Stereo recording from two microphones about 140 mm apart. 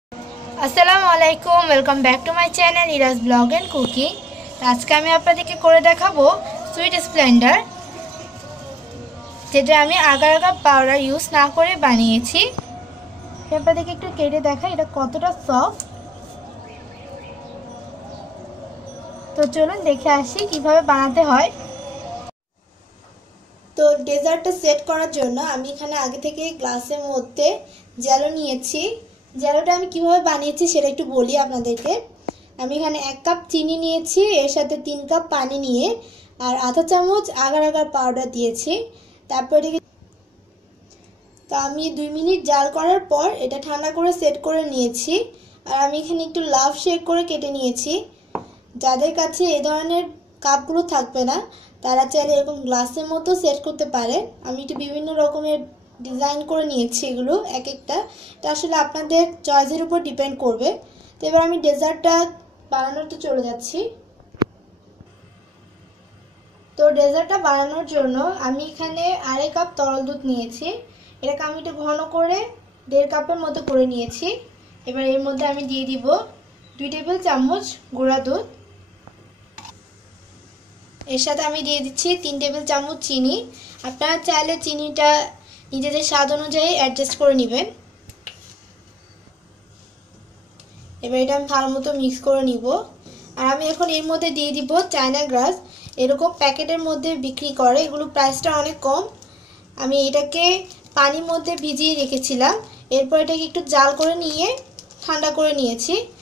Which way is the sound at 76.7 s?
35° right (ahead or behind).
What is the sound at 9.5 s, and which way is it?
A woman's voice, centre (ahead or behind).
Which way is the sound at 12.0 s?
Centre (ahead or behind).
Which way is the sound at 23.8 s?
45° right (ahead or behind).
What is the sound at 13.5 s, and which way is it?
A woman's voice, centre (ahead or behind).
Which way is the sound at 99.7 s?
40° right (ahead or behind).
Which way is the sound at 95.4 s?
40° right (ahead or behind).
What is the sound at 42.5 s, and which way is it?
A woman's voice, 50° right (ahead or behind).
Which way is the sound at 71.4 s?
40° right (ahead or behind).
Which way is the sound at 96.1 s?
35° right (ahead or behind).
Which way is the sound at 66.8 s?
40° right (ahead or behind).